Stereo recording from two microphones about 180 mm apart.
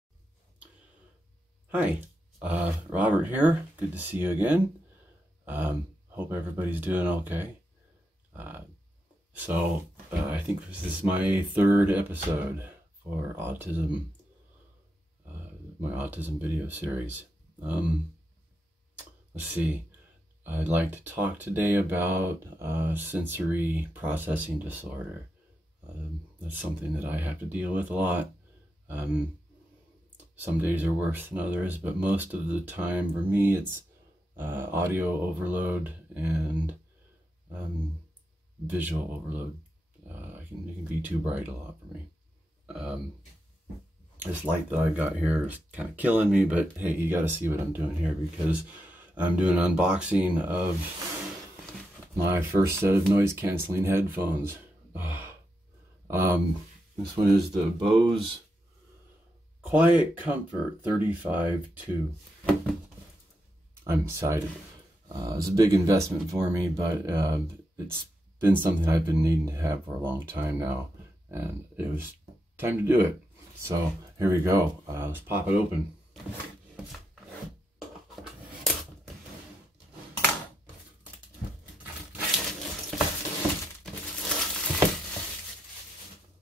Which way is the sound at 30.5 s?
10° right (ahead or behind).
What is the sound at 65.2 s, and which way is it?
Speech, 20° right (ahead or behind).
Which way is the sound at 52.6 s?
15° right (ahead or behind).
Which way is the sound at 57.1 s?
30° right (ahead or behind).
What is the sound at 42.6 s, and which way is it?
Speech, 5° right (ahead or behind).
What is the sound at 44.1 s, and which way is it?
Speech, 10° right (ahead or behind).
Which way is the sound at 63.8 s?
15° right (ahead or behind).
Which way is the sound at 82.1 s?
Centre (ahead or behind).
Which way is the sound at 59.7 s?
10° right (ahead or behind).